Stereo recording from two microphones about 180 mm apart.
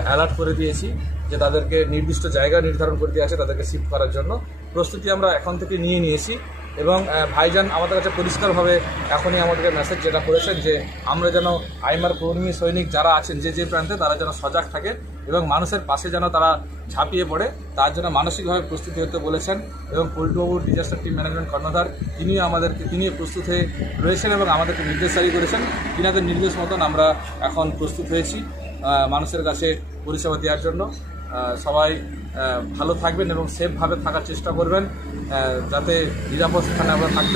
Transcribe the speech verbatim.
Alert করে দিয়েছি যে তাদেরকে নির্দিষ্ট জায়গা নির্ধারণ করে দিয়ে আছে তাদেরকে শিফট করার জন্য প্রস্তুতি আমরা এখন থেকে নিয়ে নিয়েছি। এবং ভাইজান আমাদের কাছে পরিষ্কারভাবে এখনই আমাদেরকে মেসেজ যেটা করেছেন যে আমরা যেন আইমার কর্মী সৈনিক যারা আছেন যে যে প্রান্তে তারা যেন সজাগ থাকে এবং মানুষের পাশে যেন তারা ঝাঁপিয়ে পড়ে তার জন্য মানসিকভাবে প্রস্তুতি হতে বলেছেন। এবং পল্টুবাবু ডিজাস্টার টিম ম্যানেজমেন্ট কর্ণধার তিনিও আমাদেরকে তিনিও প্রস্তুত হয়ে রয়েছেন এবং আমাদেরকে নির্দেশ জারি করেছেন। তিনাদের নির্দেশ মতন আমরা এখন প্রস্তুত হয়েছি মানুষের কাছে পরিষেবা দেওয়ার জন্য। সবাই ভালো থাকবেন এবং সেফভাবে থাকার চেষ্টা করবেন যাতে নিরাপদ স্থানে আমরা থাকতে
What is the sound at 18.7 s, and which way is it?
A man's voice, 25° right (ahead or behind).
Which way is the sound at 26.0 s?
25° right (ahead or behind).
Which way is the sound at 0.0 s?
15° right (ahead or behind).